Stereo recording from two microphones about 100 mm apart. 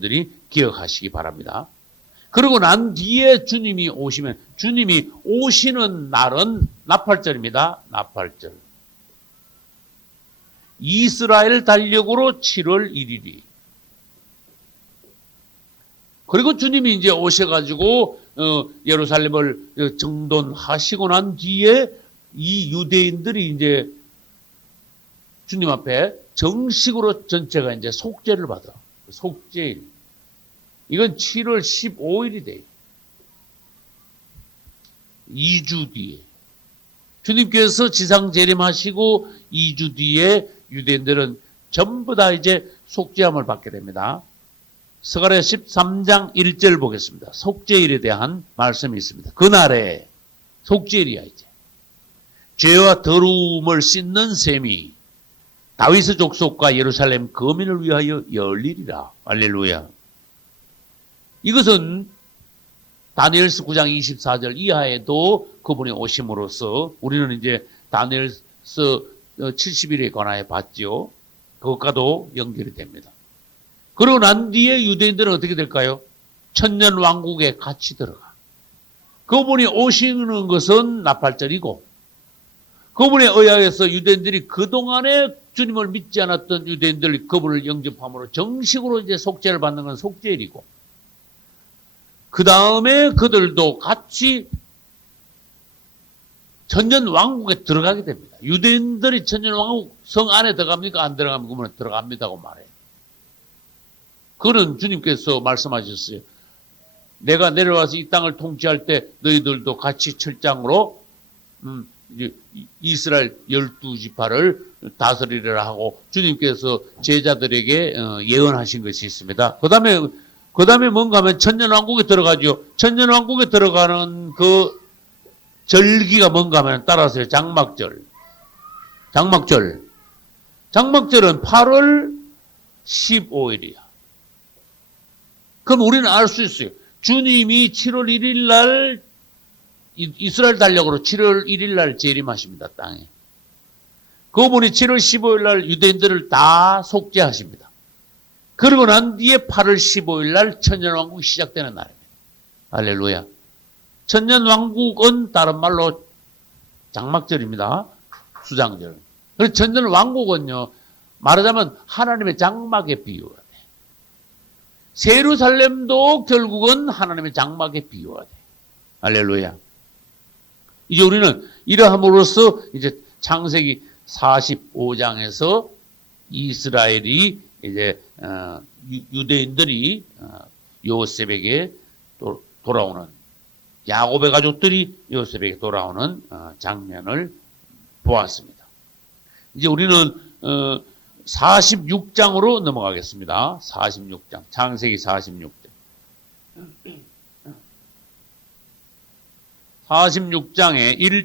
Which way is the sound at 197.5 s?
35° right (ahead or behind).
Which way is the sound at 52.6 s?
35° right (ahead or behind).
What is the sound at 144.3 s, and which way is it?
A man's voice, 35° right (ahead or behind).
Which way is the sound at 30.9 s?
45° right (ahead or behind).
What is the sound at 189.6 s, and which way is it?
A man's voice, 40° right (ahead or behind).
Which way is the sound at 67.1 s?
40° right (ahead or behind).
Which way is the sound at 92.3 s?
35° right (ahead or behind).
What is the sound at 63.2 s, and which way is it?
A man's voice, 40° right (ahead or behind).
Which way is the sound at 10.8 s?
40° right (ahead or behind).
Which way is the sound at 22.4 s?
40° right (ahead or behind).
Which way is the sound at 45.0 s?
40° right (ahead or behind).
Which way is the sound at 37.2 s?
40° right (ahead or behind).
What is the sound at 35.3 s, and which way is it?
A man's voice, 40° right (ahead or behind).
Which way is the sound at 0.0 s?
40° right (ahead or behind).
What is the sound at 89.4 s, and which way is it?
A man's voice, 40° right (ahead or behind).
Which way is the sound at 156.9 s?
40° right (ahead or behind).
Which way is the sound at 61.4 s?
40° right (ahead or behind).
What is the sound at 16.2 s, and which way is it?
A man's voice, 40° right (ahead or behind).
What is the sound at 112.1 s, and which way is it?
A man's voice, 40° right (ahead or behind).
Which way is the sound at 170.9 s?
40° right (ahead or behind).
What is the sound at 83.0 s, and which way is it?
A man's voice, 45° right (ahead or behind).